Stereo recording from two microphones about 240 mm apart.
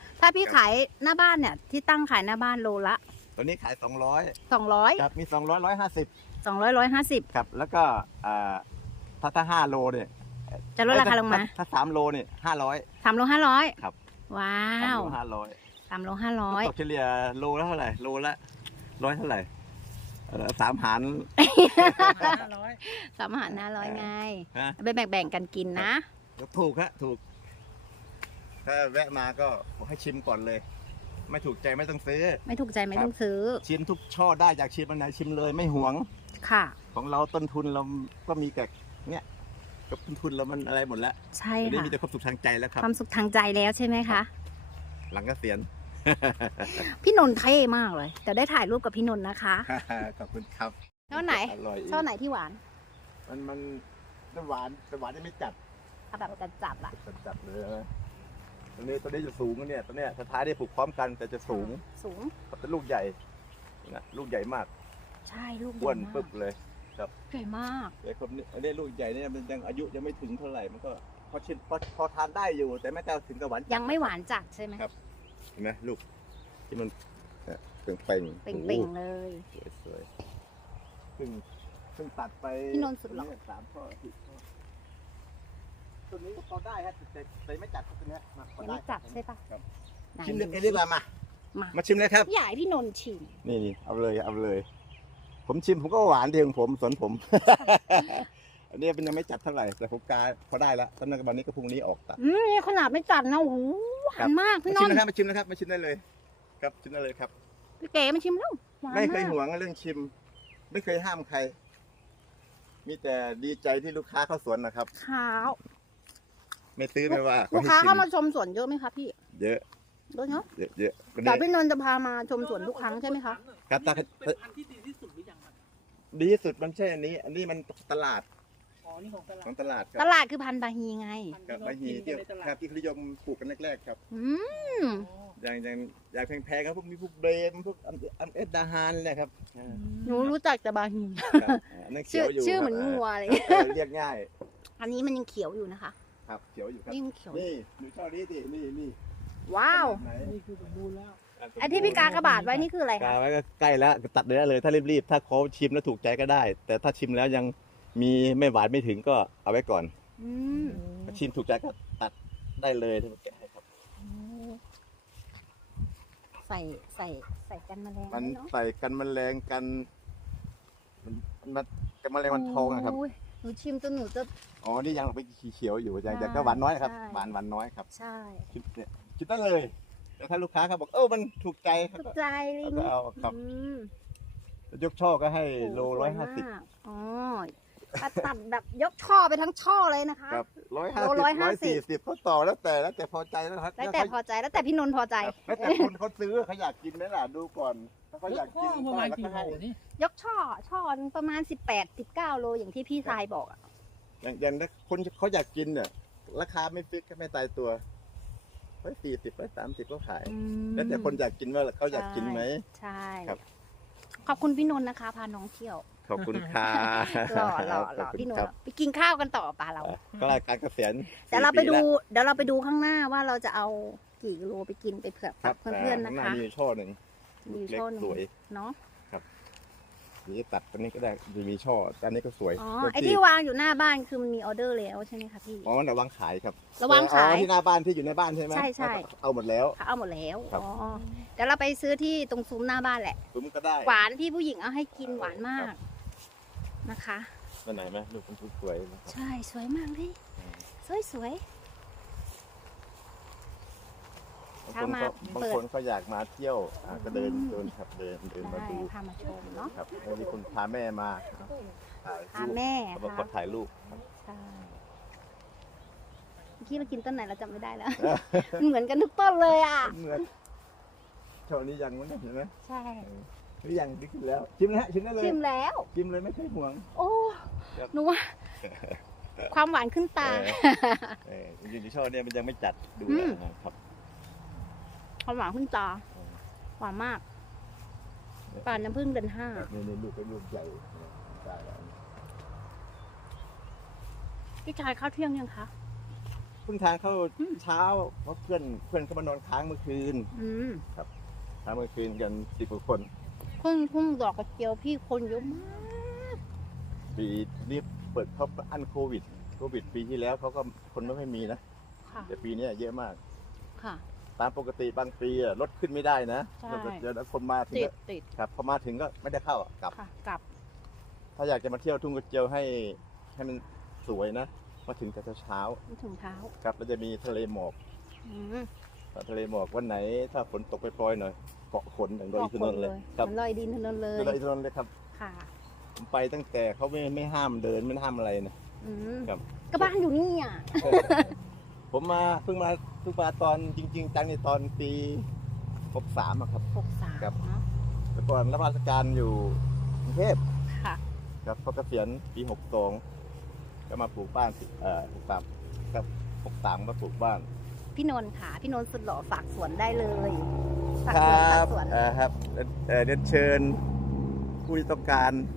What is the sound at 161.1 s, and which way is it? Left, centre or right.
Speech, left.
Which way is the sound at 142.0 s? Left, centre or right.
Centre.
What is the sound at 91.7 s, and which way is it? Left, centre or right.
Speech, right.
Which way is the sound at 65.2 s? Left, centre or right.
Centre.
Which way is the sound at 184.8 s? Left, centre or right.
Left.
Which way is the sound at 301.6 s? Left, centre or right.
Left.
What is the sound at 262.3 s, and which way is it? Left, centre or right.
Speech, centre.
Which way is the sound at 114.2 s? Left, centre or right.
Centre.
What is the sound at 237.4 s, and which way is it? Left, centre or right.
Speech, centre.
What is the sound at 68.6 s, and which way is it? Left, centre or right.
Speech, right.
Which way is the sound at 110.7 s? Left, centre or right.
Centre.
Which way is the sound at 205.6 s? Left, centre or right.
Centre.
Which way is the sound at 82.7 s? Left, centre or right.
Centre.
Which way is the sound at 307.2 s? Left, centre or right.
Left.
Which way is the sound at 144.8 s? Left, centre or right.
Centre.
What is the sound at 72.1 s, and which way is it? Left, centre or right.
Speech, centre.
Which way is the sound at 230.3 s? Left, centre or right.
Left.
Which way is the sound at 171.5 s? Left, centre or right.
Centre.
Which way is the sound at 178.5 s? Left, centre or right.
Left.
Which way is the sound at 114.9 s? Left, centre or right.
Centre.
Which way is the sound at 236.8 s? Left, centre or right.
Right.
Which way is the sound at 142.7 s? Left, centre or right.
Centre.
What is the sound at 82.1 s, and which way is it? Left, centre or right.
Speech, centre.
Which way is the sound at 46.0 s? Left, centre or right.
Centre.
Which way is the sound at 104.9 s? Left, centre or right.
Left.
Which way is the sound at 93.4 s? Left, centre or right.
Right.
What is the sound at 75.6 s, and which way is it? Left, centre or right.
Speech, left.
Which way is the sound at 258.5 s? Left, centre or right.
Centre.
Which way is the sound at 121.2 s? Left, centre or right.
Centre.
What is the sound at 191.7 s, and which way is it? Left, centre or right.
Speech, centre.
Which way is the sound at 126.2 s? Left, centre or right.
Right.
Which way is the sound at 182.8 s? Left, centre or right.
Left.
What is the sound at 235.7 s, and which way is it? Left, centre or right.
Speech, left.